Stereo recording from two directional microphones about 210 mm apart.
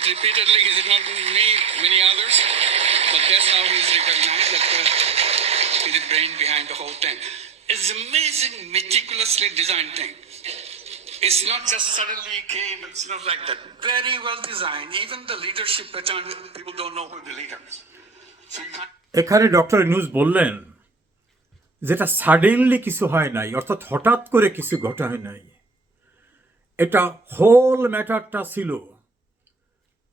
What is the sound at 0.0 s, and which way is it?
A man's voice, 30° right (ahead or behind).